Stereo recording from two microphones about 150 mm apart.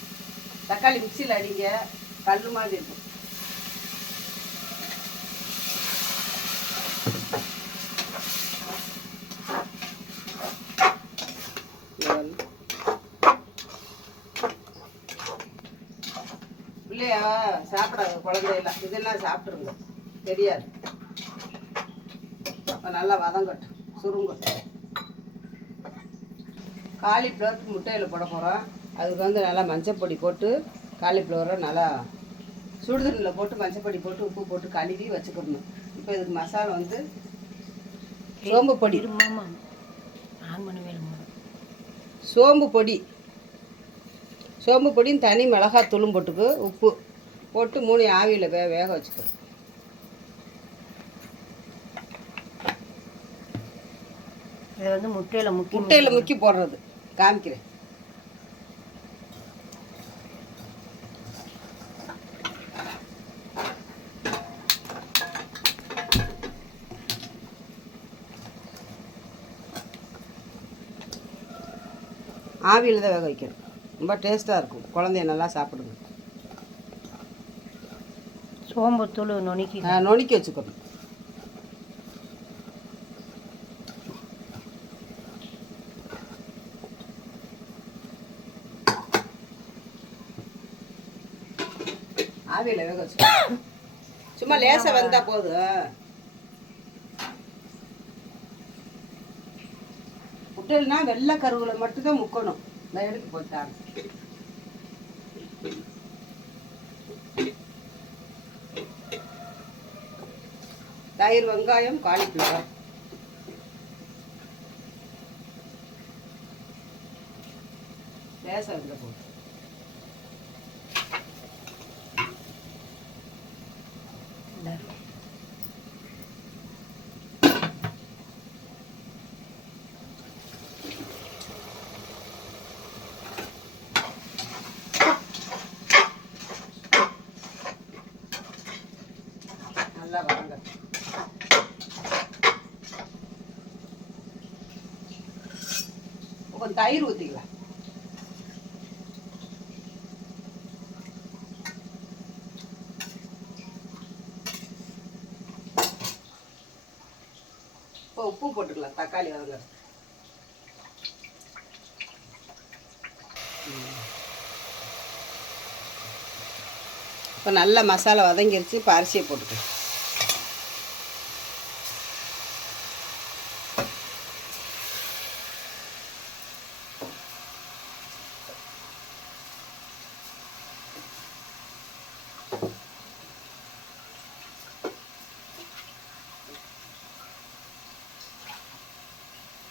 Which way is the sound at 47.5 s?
90° right.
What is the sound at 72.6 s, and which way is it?
Speech, 20° right (ahead or behind).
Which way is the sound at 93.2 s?
10° left (ahead or behind).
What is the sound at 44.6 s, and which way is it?
Speech, 75° right (ahead or behind).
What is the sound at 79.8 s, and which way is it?
Speech, 25° right (ahead or behind).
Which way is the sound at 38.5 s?
55° right (ahead or behind).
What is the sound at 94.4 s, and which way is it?
Speech, 90° right.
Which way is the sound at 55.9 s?
55° right (ahead or behind).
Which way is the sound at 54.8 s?
15° left (ahead or behind).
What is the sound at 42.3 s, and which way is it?
Speech, 75° right (ahead or behind).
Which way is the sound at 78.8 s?
10° left (ahead or behind).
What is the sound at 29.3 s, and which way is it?
Speech, 40° right (ahead or behind).